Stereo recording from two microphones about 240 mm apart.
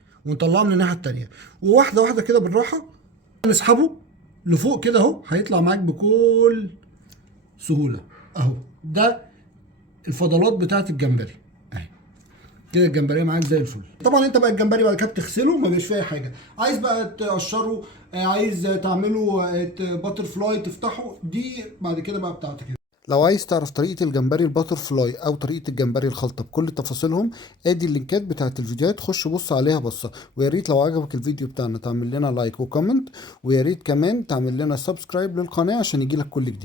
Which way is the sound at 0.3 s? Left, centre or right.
Right.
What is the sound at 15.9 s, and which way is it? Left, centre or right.
Speech, centre.